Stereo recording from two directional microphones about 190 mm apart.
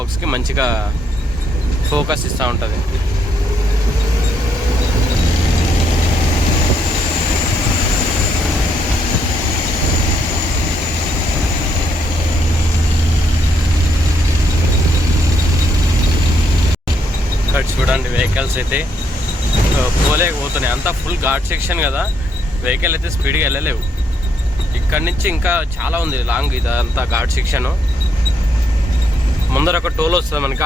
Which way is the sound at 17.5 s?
5° right (ahead or behind).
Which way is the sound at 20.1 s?
10° right (ahead or behind).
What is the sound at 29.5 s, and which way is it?
Speech, 15° right (ahead or behind).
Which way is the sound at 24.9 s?
10° right (ahead or behind).